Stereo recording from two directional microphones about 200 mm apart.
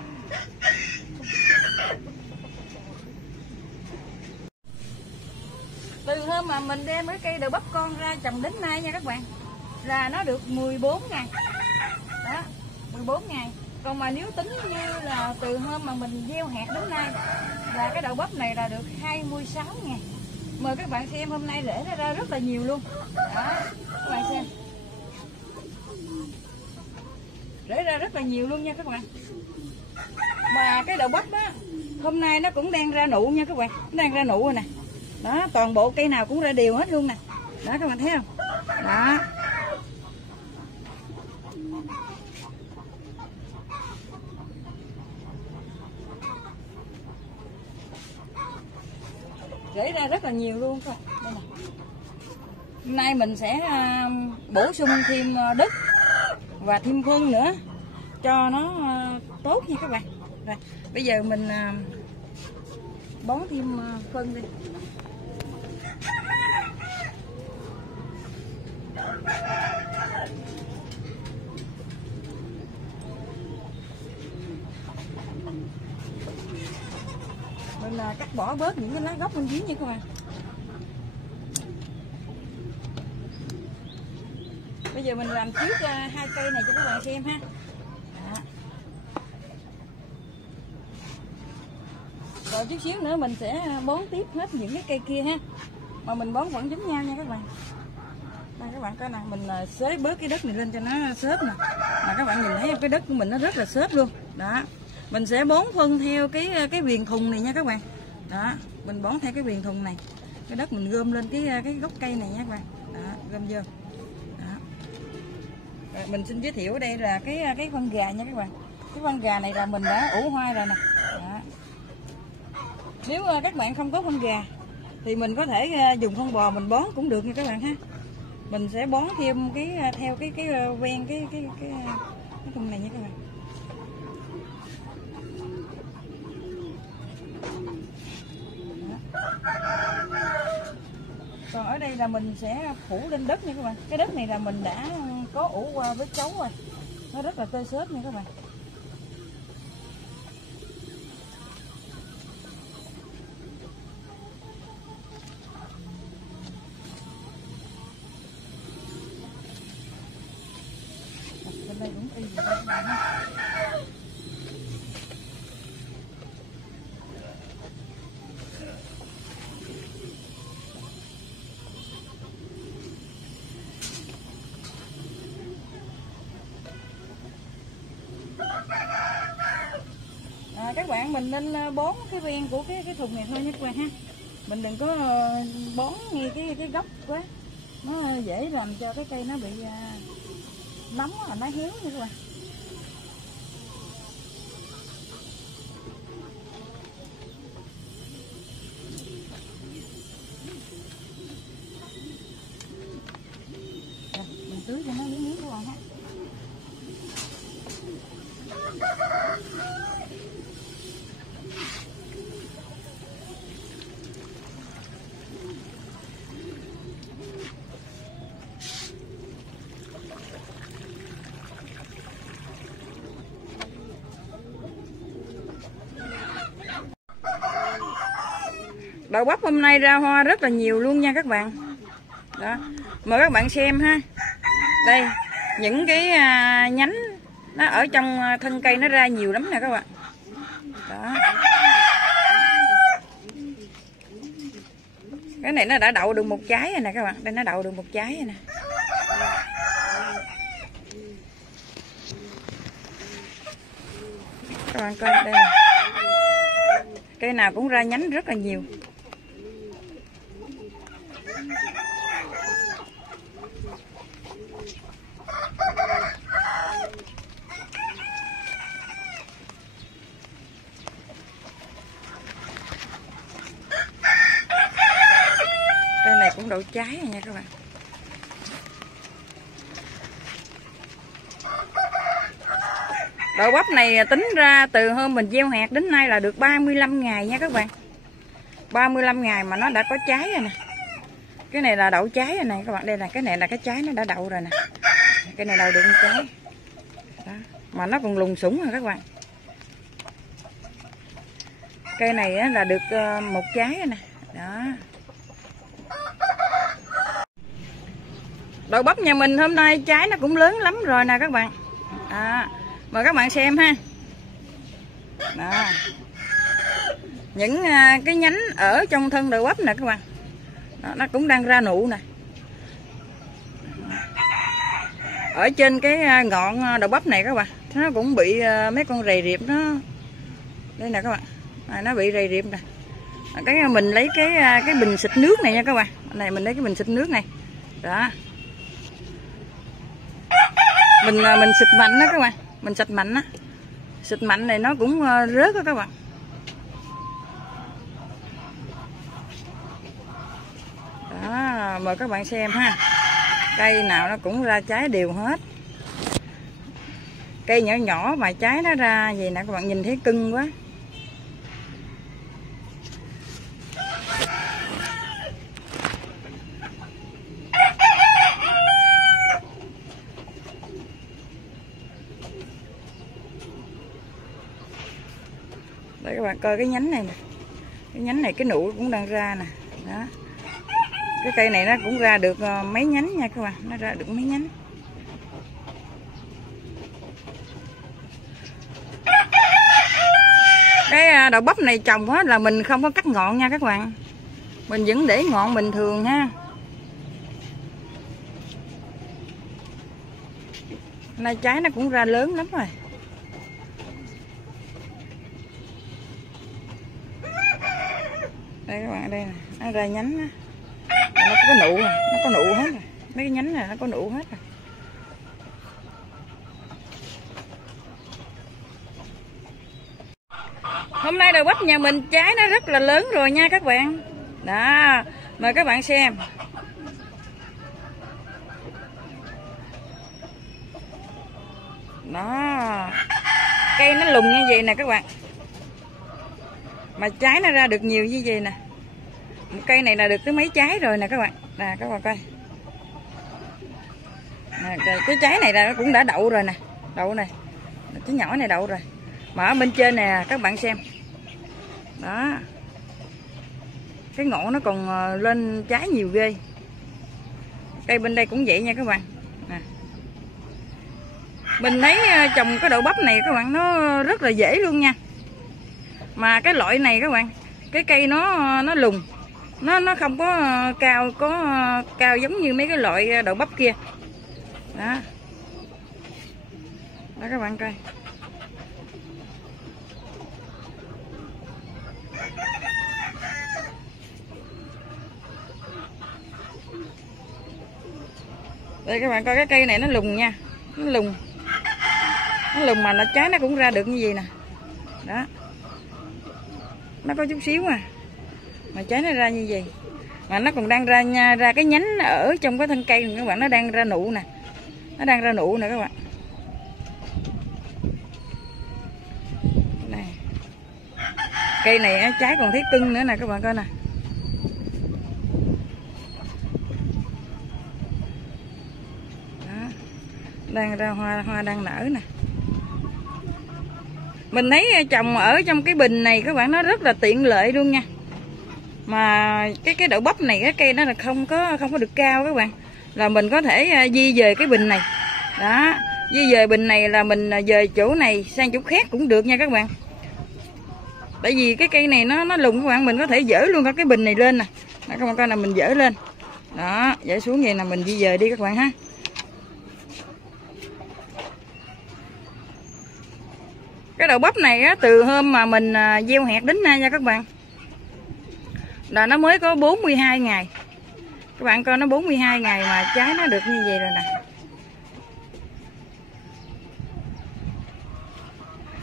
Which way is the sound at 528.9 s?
Centre (ahead or behind).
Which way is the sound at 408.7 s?
Centre (ahead or behind).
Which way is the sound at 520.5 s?
5° right (ahead or behind).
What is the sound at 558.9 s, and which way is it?
A woman's voice, 5° right (ahead or behind).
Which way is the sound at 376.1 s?
5° right (ahead or behind).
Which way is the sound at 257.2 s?
Centre (ahead or behind).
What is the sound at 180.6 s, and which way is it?
Speech, 15° left (ahead or behind).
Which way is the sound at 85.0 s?
35° left (ahead or behind).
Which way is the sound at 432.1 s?
5° right (ahead or behind).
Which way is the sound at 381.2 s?
10° right (ahead or behind).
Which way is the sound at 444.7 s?
5° right (ahead or behind).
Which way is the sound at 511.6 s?
10° right (ahead or behind).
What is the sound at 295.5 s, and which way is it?
Speech, 5° left (ahead or behind).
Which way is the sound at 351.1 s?
Centre (ahead or behind).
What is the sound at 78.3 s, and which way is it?
Speech, 15° left (ahead or behind).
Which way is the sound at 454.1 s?
5° right (ahead or behind).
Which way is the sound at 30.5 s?
35° left (ahead or behind).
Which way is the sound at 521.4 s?
5° right (ahead or behind).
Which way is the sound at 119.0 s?
20° left (ahead or behind).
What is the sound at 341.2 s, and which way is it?
Speech, 10° right (ahead or behind).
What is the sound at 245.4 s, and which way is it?
A woman's voice, centre (ahead or behind).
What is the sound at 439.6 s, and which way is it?
A woman's voice, 10° right (ahead or behind).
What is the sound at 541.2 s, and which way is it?
Speech, 5° right (ahead or behind).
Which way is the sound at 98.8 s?
20° left (ahead or behind).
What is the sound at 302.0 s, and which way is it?
A woman's voice, centre (ahead or behind).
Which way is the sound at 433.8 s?
5° right (ahead or behind).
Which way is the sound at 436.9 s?
10° right (ahead or behind).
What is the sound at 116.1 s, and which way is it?
Speech, 50° left (ahead or behind).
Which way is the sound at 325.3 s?
5° right (ahead or behind).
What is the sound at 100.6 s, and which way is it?
Speech, 50° left (ahead or behind).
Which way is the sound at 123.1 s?
25° left (ahead or behind).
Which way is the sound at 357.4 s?
5° right (ahead or behind).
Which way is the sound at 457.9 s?
5° right (ahead or behind).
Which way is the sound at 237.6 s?
5° right (ahead or behind).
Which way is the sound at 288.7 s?
5° right (ahead or behind).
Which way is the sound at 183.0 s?
35° left (ahead or behind).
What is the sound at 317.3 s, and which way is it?
Speech, centre (ahead or behind).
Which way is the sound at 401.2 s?
Centre (ahead or behind).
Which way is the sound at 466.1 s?
5° right (ahead or behind).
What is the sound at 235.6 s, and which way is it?
A woman's voice, centre (ahead or behind).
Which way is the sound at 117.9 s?
25° left (ahead or behind).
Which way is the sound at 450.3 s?
5° right (ahead or behind).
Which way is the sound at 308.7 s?
5° right (ahead or behind).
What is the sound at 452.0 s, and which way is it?
Speech, 5° right (ahead or behind).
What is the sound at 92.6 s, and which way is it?
A woman's voice, 25° left (ahead or behind).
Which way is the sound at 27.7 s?
40° left (ahead or behind).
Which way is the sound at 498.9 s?
5° right (ahead or behind).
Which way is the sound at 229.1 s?
Centre (ahead or behind).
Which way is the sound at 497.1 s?
Centre (ahead or behind).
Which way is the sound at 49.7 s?
25° left (ahead or behind).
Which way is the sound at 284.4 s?
5° right (ahead or behind).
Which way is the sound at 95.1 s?
25° left (ahead or behind).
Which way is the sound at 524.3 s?
5° right (ahead or behind).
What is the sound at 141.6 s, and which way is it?
Speech, 45° left (ahead or behind).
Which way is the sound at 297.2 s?
5° right (ahead or behind).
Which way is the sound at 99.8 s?
30° left (ahead or behind).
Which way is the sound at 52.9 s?
45° left (ahead or behind).